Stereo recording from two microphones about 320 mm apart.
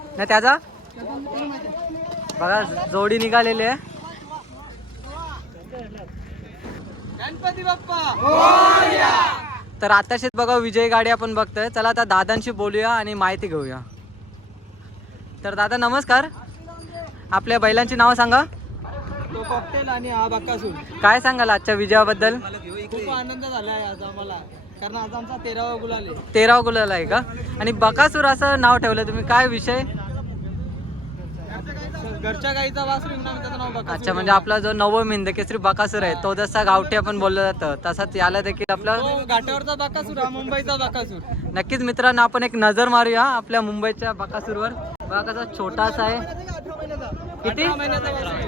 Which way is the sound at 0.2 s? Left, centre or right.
Centre.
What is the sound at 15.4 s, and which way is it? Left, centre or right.
Speech, centre.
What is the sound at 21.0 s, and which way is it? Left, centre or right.
Speech, centre.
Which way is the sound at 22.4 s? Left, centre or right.
Right.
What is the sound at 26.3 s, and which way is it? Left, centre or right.
Speech, centre.